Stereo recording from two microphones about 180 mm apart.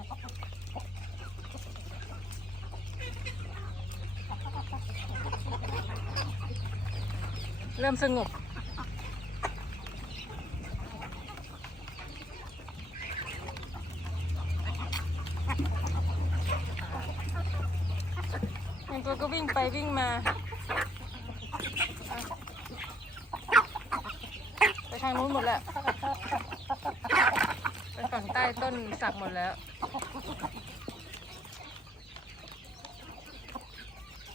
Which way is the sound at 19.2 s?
15° left (ahead or behind).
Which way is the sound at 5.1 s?
50° left (ahead or behind).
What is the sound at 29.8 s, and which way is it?
Chicken, 25° right (ahead or behind).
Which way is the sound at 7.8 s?
10° left (ahead or behind).